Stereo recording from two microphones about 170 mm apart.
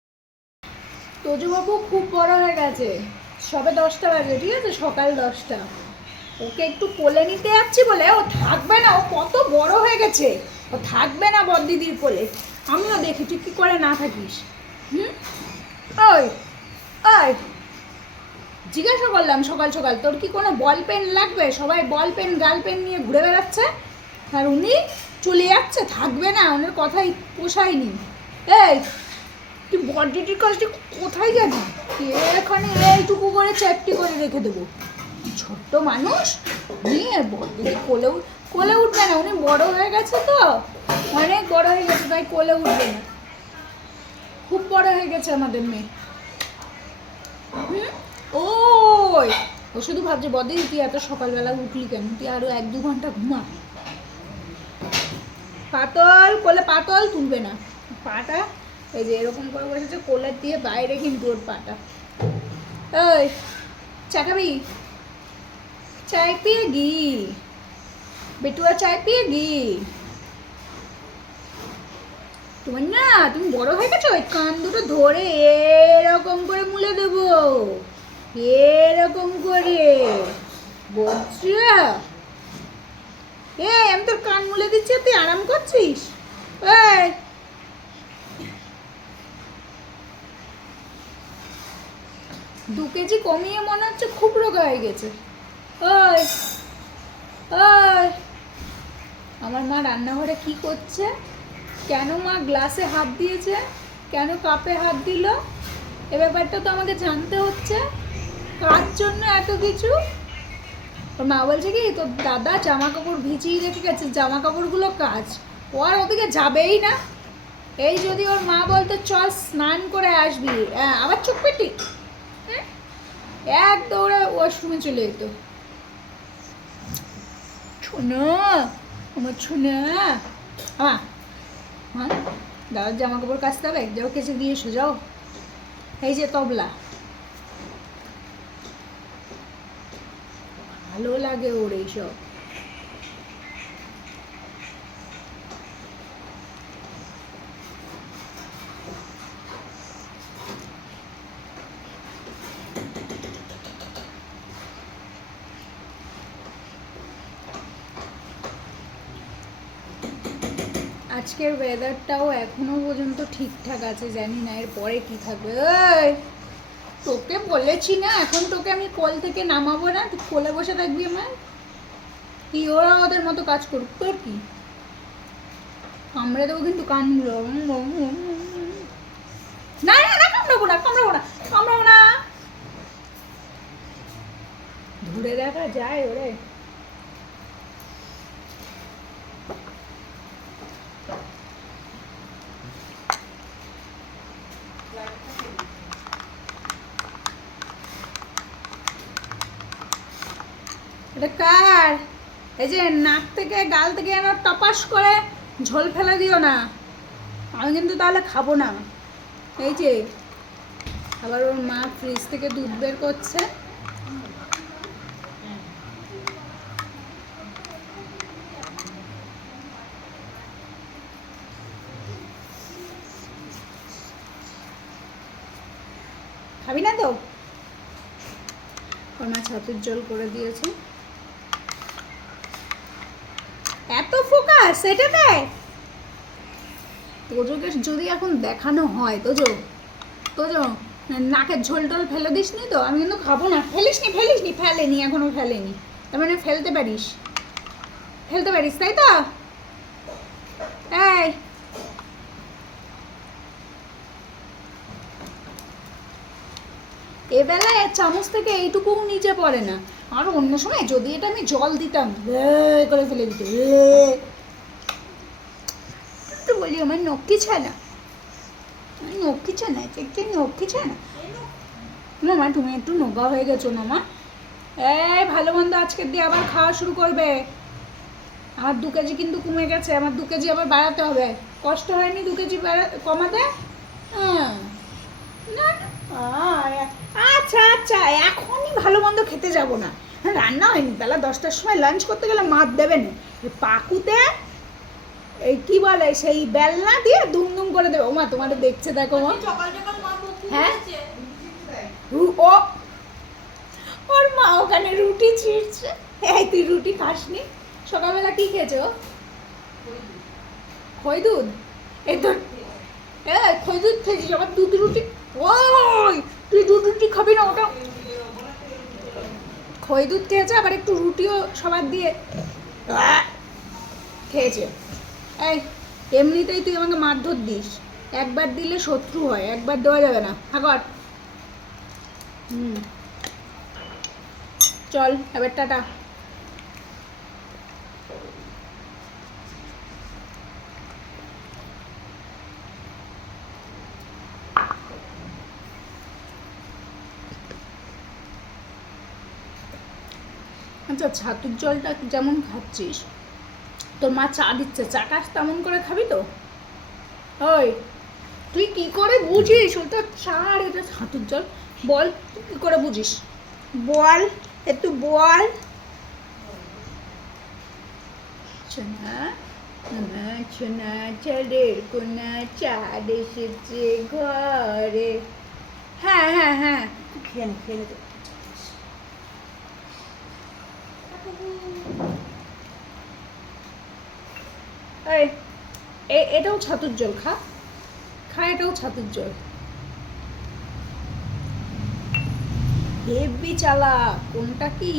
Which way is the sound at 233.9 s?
25° right (ahead or behind).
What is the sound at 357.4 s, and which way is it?
A child's voice, 30° right (ahead or behind).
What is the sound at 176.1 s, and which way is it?
A woman's voice, 30° right (ahead or behind).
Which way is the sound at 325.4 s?
25° right (ahead or behind).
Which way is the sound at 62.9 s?
25° right (ahead or behind).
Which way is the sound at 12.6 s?
30° right (ahead or behind).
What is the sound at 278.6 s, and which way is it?
Speech, 30° right (ahead or behind).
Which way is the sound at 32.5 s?
30° right (ahead or behind).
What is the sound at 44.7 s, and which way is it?
A child's voice, 30° right (ahead or behind).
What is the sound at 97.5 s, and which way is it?
A woman's voice, 30° right (ahead or behind).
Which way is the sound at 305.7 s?
25° right (ahead or behind).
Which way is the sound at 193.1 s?
40° left (ahead or behind).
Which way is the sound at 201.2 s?
25° right (ahead or behind).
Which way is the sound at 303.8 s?
30° right (ahead or behind).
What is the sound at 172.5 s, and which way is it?
A woman's voice, 30° right (ahead or behind).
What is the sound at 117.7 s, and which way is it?
Speech, 30° right (ahead or behind).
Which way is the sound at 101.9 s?
30° right (ahead or behind).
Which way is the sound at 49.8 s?
30° right (ahead or behind).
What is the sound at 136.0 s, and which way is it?
Speech, 30° right (ahead or behind).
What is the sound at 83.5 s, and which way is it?
A child's voice, 25° right (ahead or behind).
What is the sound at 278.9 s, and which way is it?
A woman's voice, 30° right (ahead or behind).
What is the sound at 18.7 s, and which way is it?
A woman's voice, 25° right (ahead or behind).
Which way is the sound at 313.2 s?
30° right (ahead or behind).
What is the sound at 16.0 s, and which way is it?
A woman's voice, 25° right (ahead or behind).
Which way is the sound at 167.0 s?
30° right (ahead or behind).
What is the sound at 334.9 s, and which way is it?
A woman's voice, 25° right (ahead or behind).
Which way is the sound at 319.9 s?
25° right (ahead or behind).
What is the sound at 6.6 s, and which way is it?
A woman's voice, 30° right (ahead or behind).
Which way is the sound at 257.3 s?
25° right (ahead or behind).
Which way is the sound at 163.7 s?
30° right (ahead or behind).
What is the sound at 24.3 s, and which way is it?
A child's voice, 30° right (ahead or behind).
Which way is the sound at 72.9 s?
30° right (ahead or behind).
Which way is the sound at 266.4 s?
25° right (ahead or behind).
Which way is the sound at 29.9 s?
30° right (ahead or behind).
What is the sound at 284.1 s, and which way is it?
Babbling, 30° right (ahead or behind).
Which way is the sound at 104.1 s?
30° right (ahead or behind).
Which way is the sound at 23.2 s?
30° right (ahead or behind).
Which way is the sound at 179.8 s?
30° right (ahead or behind).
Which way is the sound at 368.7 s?
25° right (ahead or behind).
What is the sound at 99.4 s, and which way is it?
A woman's voice, 30° right (ahead or behind).